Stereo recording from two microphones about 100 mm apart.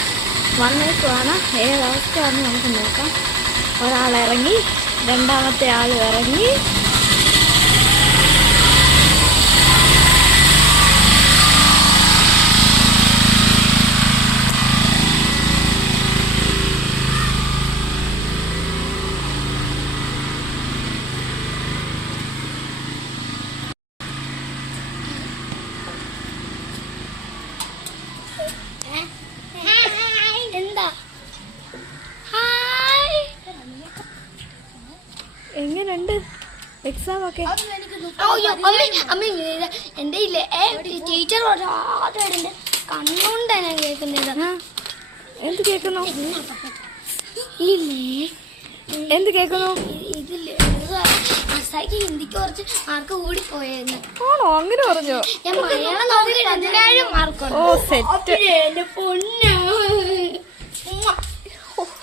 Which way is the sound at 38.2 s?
Centre (ahead or behind).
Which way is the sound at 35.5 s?
30° right (ahead or behind).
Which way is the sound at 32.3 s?
10° left (ahead or behind).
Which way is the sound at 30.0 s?
50° right (ahead or behind).